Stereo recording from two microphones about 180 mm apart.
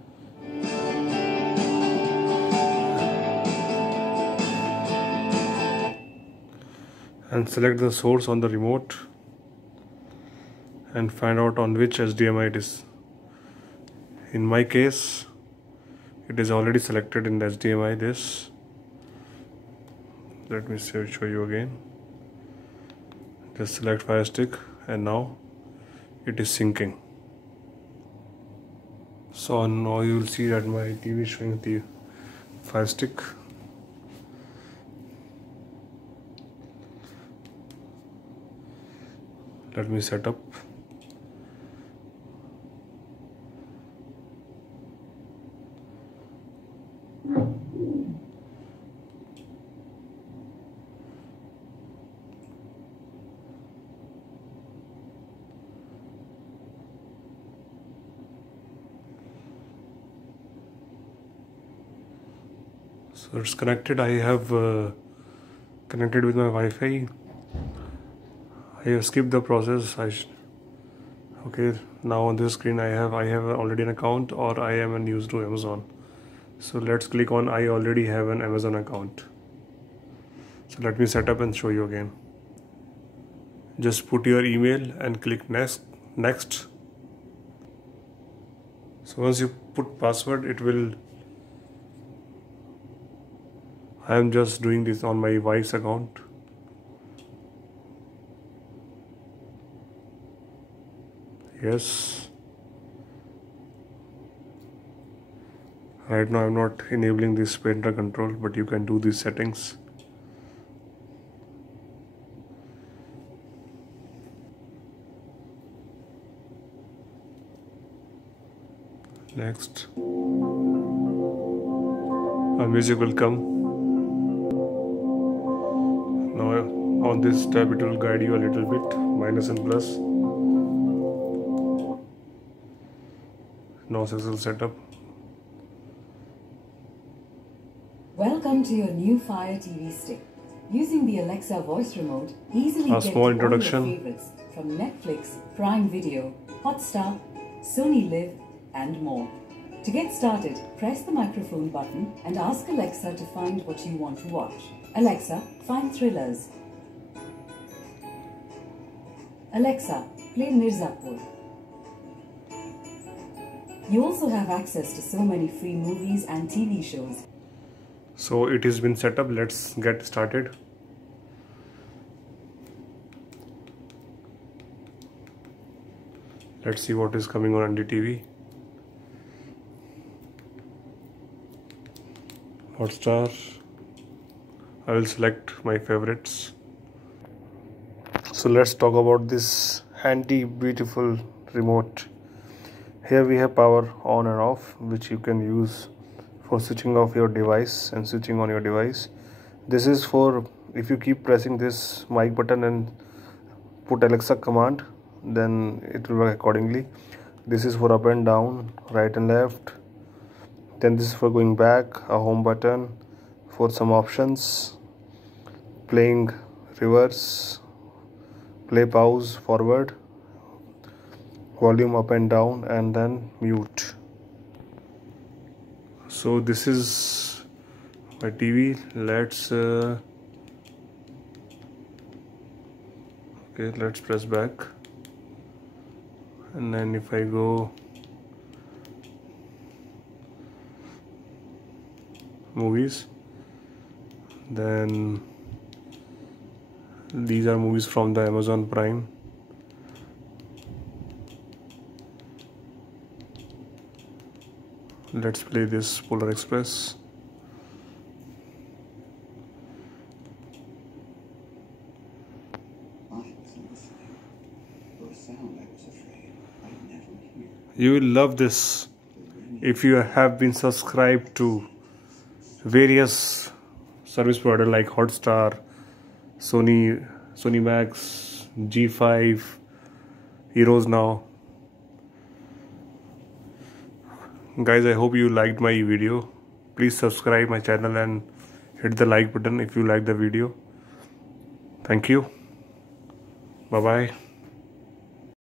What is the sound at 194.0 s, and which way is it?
Speech, 5° right (ahead or behind).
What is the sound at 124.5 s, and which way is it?
Music, centre (ahead or behind).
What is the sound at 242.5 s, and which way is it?
Speech, 20° right (ahead or behind).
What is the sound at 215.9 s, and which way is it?
Speech, 10° right (ahead or behind).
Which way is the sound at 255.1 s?
25° right (ahead or behind).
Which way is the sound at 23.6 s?
5° right (ahead or behind).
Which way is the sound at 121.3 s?
5° left (ahead or behind).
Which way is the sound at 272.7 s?
20° right (ahead or behind).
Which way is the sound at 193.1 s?
15° right (ahead or behind).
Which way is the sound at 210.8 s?
10° right (ahead or behind).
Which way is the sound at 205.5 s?
10° right (ahead or behind).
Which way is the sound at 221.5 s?
10° right (ahead or behind).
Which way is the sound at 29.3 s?
Centre (ahead or behind).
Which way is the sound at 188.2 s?
5° right (ahead or behind).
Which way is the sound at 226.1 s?
15° right (ahead or behind).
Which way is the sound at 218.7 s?
15° right (ahead or behind).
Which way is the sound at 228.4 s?
15° right (ahead or behind).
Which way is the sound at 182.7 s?
35° right (ahead or behind).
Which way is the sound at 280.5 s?
15° right (ahead or behind).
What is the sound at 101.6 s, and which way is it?
Speech, 10° right (ahead or behind).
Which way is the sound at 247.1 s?
30° right (ahead or behind).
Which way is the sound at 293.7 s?
Centre (ahead or behind).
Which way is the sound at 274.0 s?
35° right (ahead or behind).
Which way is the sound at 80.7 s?
Centre (ahead or behind).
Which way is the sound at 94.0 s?
10° right (ahead or behind).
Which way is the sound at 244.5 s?
20° right (ahead or behind).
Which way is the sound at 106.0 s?
10° right (ahead or behind).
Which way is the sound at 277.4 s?
35° right (ahead or behind).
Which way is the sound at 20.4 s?
10° right (ahead or behind).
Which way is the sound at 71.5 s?
15° right (ahead or behind).